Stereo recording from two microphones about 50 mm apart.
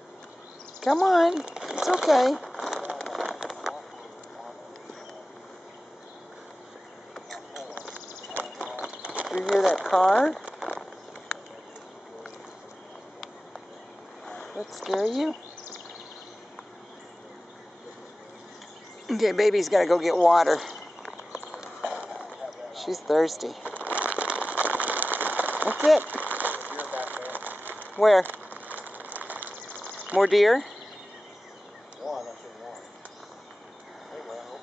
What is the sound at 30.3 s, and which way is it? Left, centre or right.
Speech, centre.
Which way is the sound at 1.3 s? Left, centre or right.
Centre.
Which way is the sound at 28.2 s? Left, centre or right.
Right.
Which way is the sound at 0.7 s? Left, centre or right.
Centre.